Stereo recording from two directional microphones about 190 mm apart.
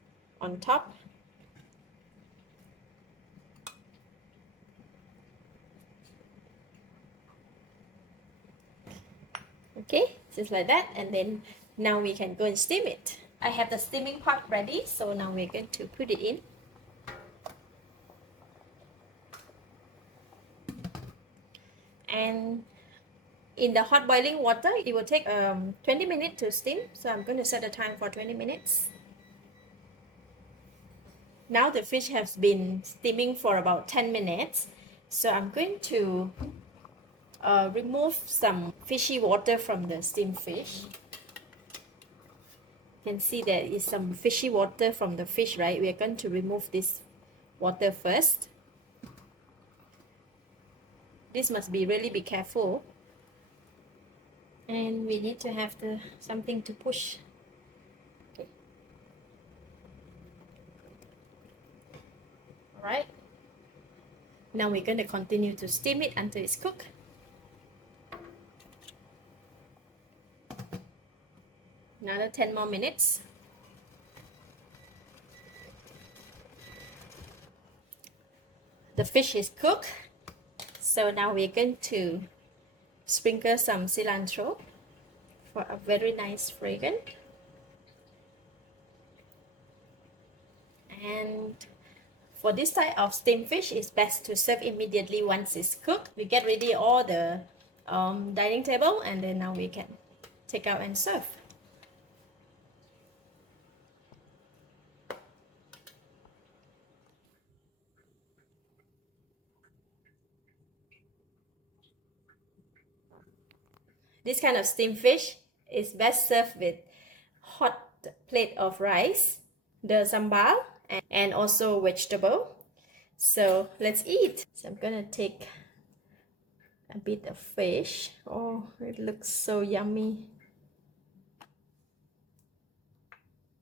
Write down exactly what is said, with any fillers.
on top. Okay, just like that, and then now we can go and steam it. I have the steaming pot ready, so now we're going to put it in. And in the hot boiling water, it will take um, twenty minutes to steam, so I'm going to set the time for twenty minutes. Now the fish has been steaming for about ten minutes, so I'm going to uh, remove some fishy water from the steamed fish. You can see there is some fishy water from the fish, right? We are going to remove this water first. This must be really be careful. And we need to have the something to push. Okay. Alright. Now we're going to continue to steam it until it's cooked. Another ten more minutes. The fish is cooked. So now we're going to sprinkle some cilantro for a very nice fragrance. And for this type of steamed fish, it's best to serve immediately once it's cooked. We get ready all the um, dining table, and then now we can take out and serve. This kind of steamed fish is best served with hot plate of rice, the sambal, and, and also vegetable. So let's eat. So I'm gonna take a bit of fish. Oh, it looks so yummy.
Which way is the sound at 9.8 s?
45° right (ahead or behind).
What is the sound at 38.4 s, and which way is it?
A woman's voice, 40° right (ahead or behind).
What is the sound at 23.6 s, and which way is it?
A woman's voice, 50° right (ahead or behind).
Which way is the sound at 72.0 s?
55° right (ahead or behind).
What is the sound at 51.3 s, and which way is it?
Speech, 45° right (ahead or behind).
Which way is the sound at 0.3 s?
35° right (ahead or behind).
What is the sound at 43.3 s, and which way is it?
A woman's voice, 45° right (ahead or behind).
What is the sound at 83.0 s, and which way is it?
A woman's voice, 45° right (ahead or behind).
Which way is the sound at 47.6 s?
45° right (ahead or behind).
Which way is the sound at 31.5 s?
45° right (ahead or behind).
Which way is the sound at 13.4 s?
25° right (ahead or behind).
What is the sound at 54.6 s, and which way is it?
A woman's voice, 35° right (ahead or behind).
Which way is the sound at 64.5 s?
40° right (ahead or behind).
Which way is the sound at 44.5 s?
45° right (ahead or behind).